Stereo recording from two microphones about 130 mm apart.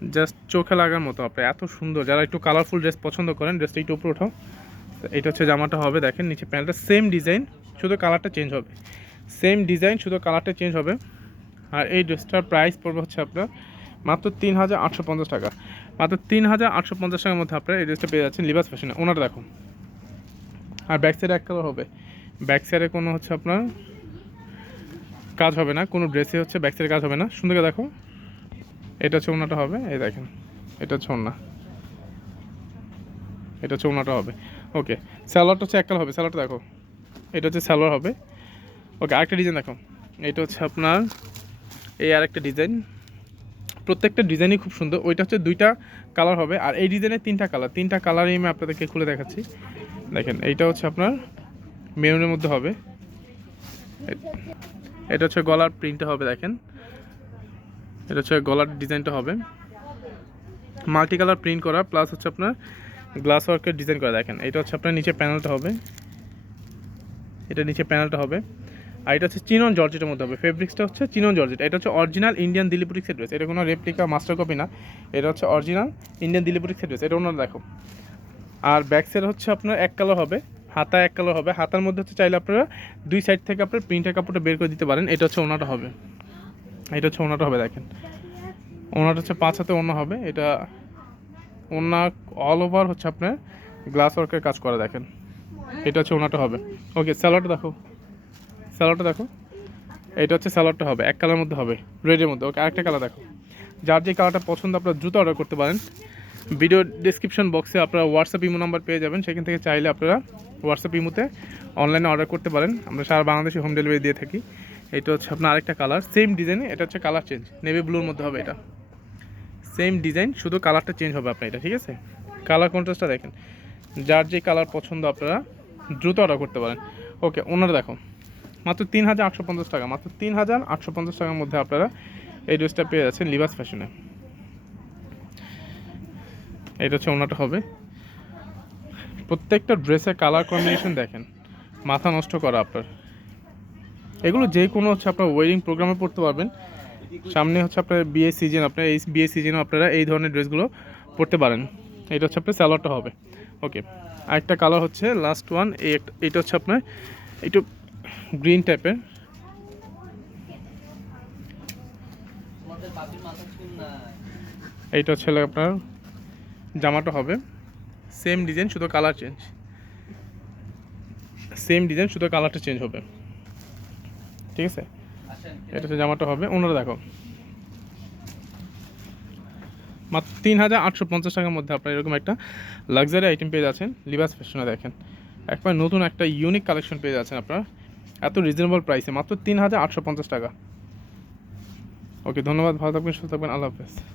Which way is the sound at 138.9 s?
10° right (ahead or behind).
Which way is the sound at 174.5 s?
10° right (ahead or behind).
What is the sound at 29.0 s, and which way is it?
Speech, 10° right (ahead or behind).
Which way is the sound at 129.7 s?
15° right (ahead or behind).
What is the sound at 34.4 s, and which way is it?
Speech, 15° right (ahead or behind).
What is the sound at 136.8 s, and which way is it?
Speech, 15° right (ahead or behind).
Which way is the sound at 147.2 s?
10° right (ahead or behind).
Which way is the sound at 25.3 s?
15° right (ahead or behind).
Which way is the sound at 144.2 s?
15° right (ahead or behind).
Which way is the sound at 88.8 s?
10° right (ahead or behind).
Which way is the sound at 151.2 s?
15° right (ahead or behind).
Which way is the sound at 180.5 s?
35° right (ahead or behind).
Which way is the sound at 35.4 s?
40° right (ahead or behind).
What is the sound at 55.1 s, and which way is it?
Speech, 15° right (ahead or behind).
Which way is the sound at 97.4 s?
10° left (ahead or behind).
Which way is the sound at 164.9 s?
10° right (ahead or behind).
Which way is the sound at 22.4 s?
15° right (ahead or behind).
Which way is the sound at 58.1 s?
10° right (ahead or behind).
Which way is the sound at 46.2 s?
20° right (ahead or behind).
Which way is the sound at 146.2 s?
30° right (ahead or behind).